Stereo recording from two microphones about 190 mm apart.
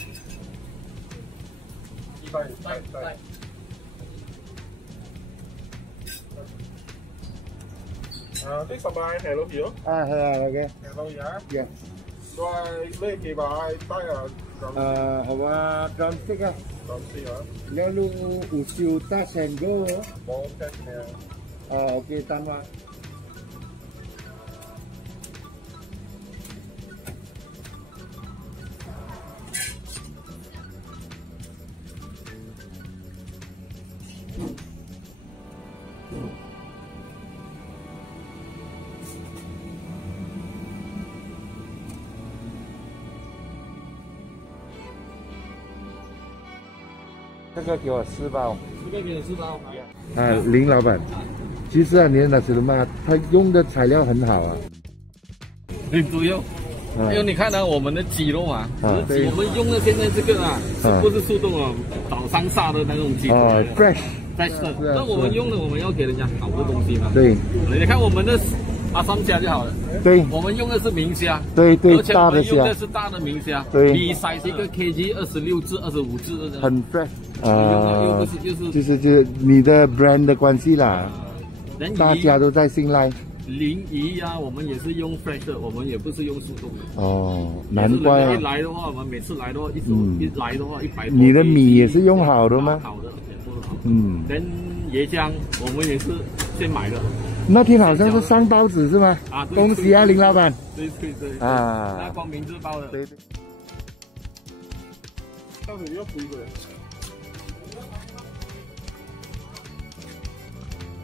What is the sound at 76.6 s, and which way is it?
Speech, 20° left (ahead or behind).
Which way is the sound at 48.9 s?
25° right (ahead or behind).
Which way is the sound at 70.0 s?
40° left (ahead or behind).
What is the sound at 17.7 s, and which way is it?
Speech, 50° right (ahead or behind).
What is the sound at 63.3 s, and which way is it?
Speech, 50° left (ahead or behind).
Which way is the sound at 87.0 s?
40° left (ahead or behind).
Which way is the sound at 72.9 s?
5° left (ahead or behind).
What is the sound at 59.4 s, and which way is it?
Speech, 5° right (ahead or behind).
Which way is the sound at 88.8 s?
10° right (ahead or behind).